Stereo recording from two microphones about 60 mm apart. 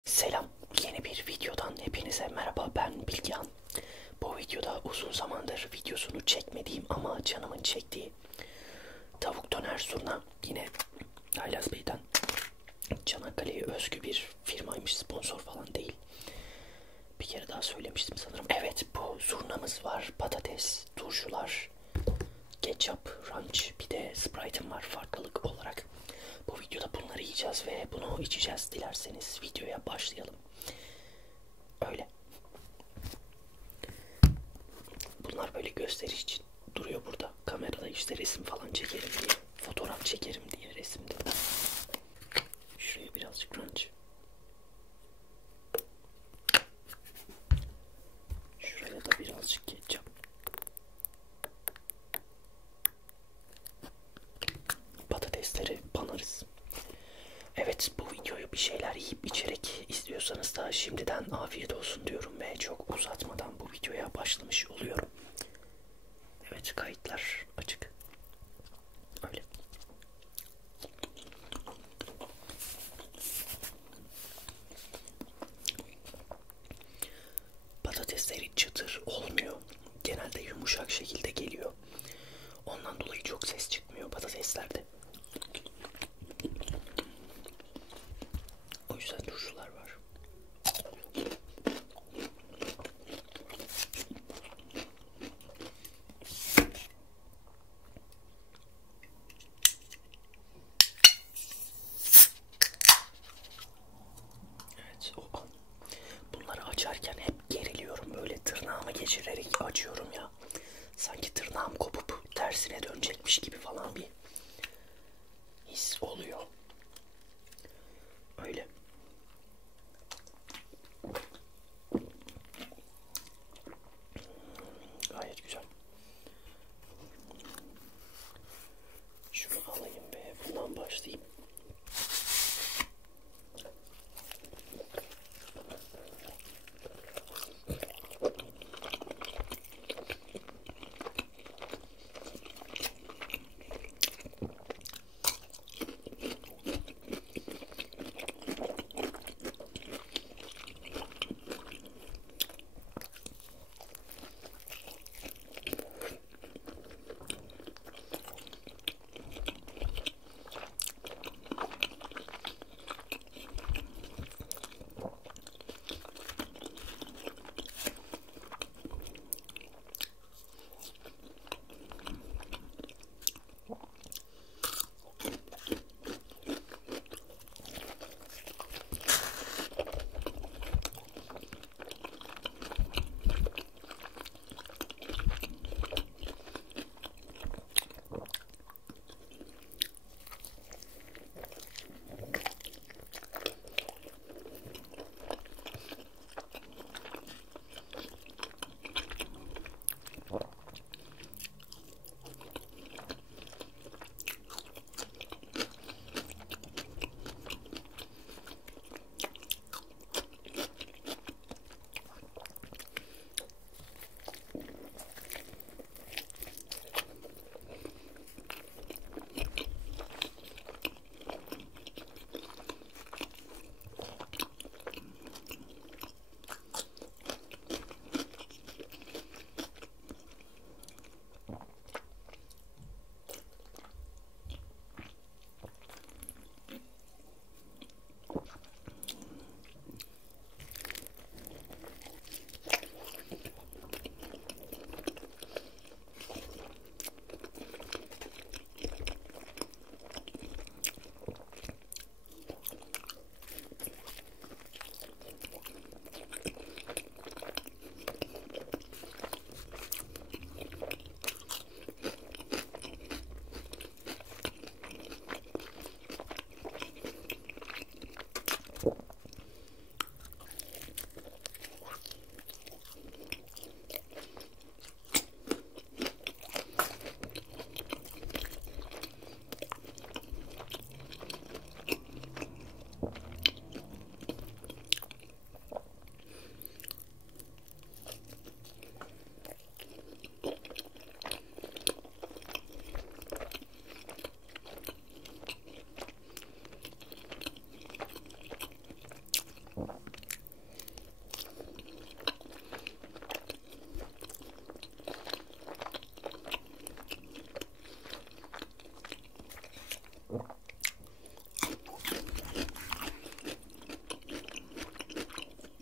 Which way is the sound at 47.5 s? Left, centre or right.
Left.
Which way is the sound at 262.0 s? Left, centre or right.
Centre.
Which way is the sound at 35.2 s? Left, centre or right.
Centre.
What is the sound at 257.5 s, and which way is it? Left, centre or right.
Biting, centre.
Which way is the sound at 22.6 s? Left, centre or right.
Centre.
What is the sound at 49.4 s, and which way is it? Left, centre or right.
Whispering, right.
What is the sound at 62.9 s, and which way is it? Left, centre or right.
Speech, centre.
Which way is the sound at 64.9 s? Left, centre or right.
Right.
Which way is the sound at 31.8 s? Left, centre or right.
Centre.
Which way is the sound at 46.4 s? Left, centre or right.
Left.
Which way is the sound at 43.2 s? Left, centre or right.
Right.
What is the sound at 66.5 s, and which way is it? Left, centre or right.
Whispering, centre.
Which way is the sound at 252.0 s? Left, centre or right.
Centre.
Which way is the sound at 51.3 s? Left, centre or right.
Centre.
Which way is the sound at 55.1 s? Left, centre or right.
Right.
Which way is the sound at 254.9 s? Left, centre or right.
Centre.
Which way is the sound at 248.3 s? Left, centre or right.
Centre.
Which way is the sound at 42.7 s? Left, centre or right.
Right.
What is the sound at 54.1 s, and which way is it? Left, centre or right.
Biting, centre.